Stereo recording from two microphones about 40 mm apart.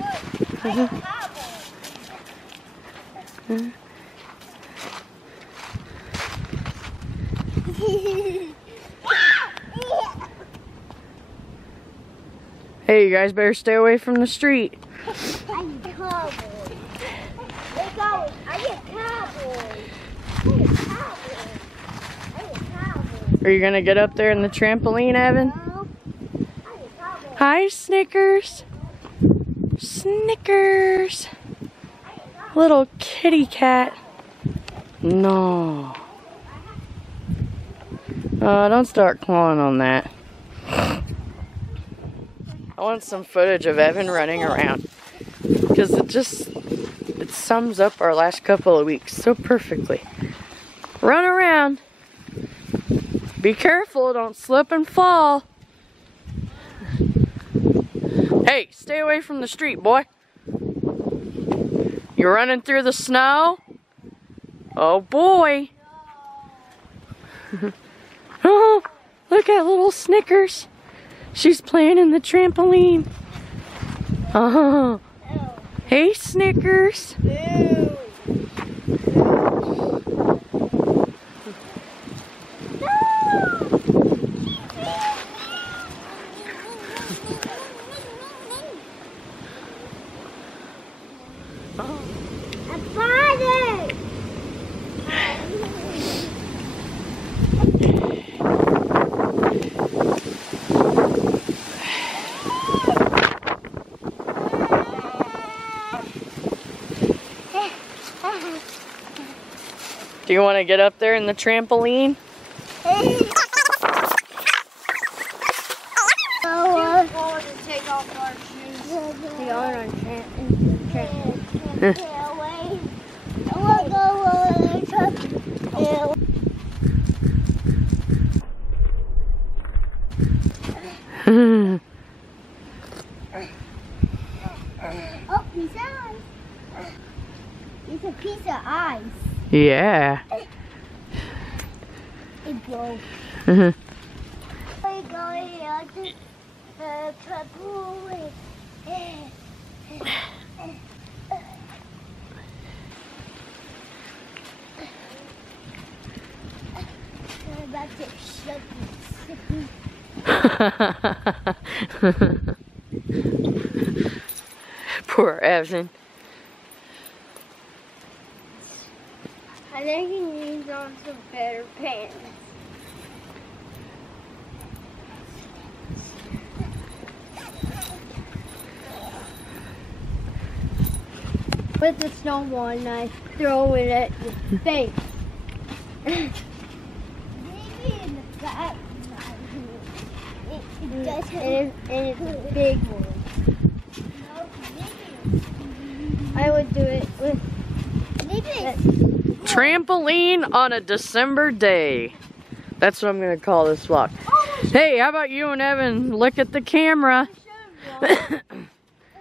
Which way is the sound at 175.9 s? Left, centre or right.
Left.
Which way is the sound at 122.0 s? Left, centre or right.
Left.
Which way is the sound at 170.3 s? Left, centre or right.
Left.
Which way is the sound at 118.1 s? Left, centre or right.
Centre.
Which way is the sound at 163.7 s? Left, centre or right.
Centre.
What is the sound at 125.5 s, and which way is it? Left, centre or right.
Speech, centre.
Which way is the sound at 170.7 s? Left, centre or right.
Left.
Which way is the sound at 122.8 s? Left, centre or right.
Centre.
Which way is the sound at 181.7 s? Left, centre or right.
Left.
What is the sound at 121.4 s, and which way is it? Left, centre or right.
Speech, centre.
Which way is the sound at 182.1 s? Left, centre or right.
Left.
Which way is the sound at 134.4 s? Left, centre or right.
Centre.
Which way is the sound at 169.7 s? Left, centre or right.
Left.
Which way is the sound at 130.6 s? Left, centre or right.
Centre.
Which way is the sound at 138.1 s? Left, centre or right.
Centre.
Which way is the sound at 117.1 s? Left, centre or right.
Left.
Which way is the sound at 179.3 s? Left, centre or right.
Centre.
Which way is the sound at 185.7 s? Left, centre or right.
Centre.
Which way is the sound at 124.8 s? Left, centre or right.
Centre.